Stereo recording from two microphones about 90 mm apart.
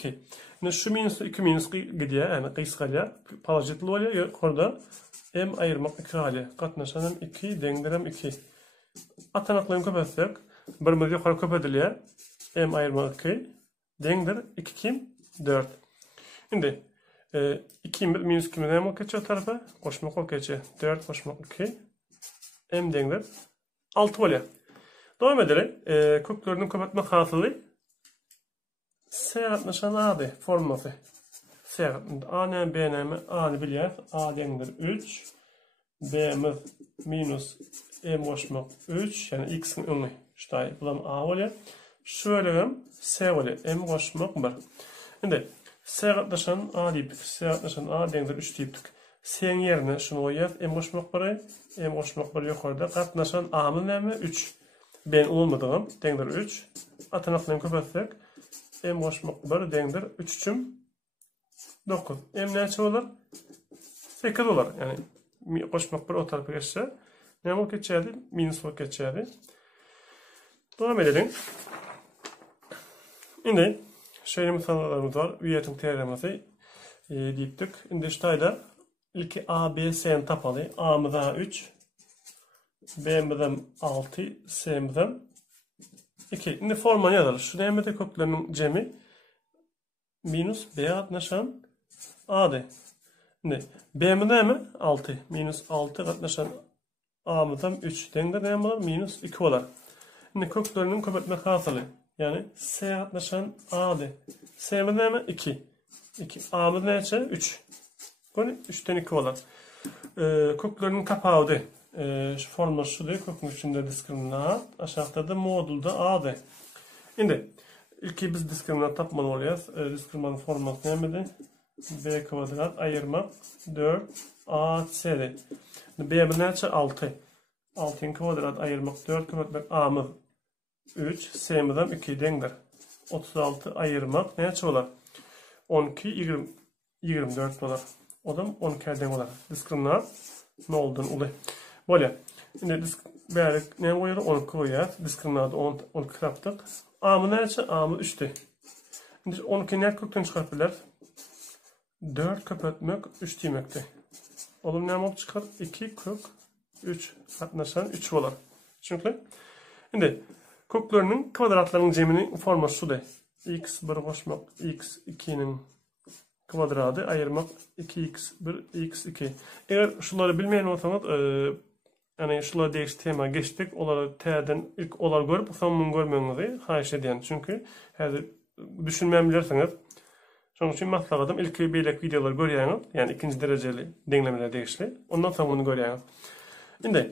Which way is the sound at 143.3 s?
40° left (ahead or behind).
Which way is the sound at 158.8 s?
5° left (ahead or behind).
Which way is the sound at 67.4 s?
15° left (ahead or behind).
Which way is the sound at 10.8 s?
20° left (ahead or behind).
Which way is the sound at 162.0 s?
30° left (ahead or behind).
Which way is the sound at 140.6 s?
25° left (ahead or behind).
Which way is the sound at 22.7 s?
25° left (ahead or behind).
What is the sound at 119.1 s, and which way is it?
Speech, 45° left (ahead or behind).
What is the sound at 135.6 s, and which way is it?
Speech, 15° left (ahead or behind).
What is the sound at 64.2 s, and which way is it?
Speech, 30° left (ahead or behind).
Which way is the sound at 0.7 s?
45° left (ahead or behind).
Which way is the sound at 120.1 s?
80° left.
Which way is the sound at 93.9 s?
60° left (ahead or behind).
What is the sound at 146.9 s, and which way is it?
Speech, 35° left (ahead or behind).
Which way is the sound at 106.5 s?
75° left (ahead or behind).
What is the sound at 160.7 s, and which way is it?
Speech, 5° left (ahead or behind).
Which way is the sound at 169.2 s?
25° left (ahead or behind).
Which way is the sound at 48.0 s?
55° left (ahead or behind).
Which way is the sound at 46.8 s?
65° left (ahead or behind).